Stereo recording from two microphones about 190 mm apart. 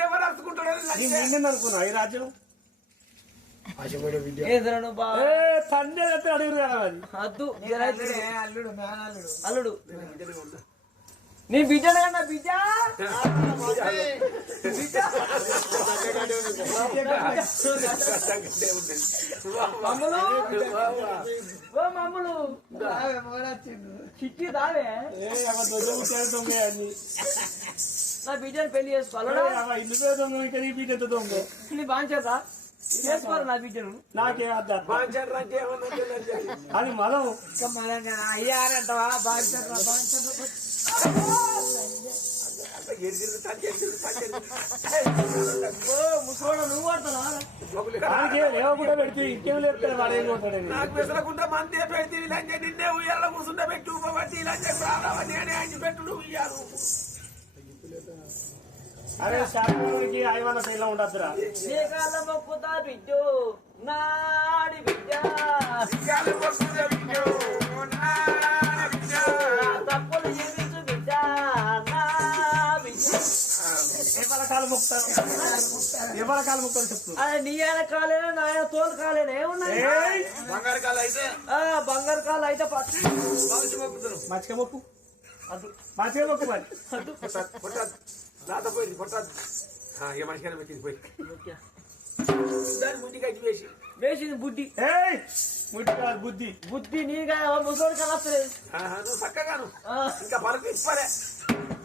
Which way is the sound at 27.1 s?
35° right (ahead or behind).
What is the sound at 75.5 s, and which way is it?
Music, 15° left (ahead or behind).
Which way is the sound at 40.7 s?
Centre (ahead or behind).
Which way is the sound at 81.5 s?
Centre (ahead or behind).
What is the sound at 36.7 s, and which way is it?
A man's voice, 25° right (ahead or behind).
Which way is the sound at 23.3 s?
25° left (ahead or behind).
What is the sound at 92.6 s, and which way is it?
Speech, 10° right (ahead or behind).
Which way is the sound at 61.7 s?
15° left (ahead or behind).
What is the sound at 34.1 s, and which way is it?
A man's voice, 25° right (ahead or behind).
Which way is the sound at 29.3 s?
20° right (ahead or behind).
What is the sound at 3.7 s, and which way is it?
Speech, centre (ahead or behind).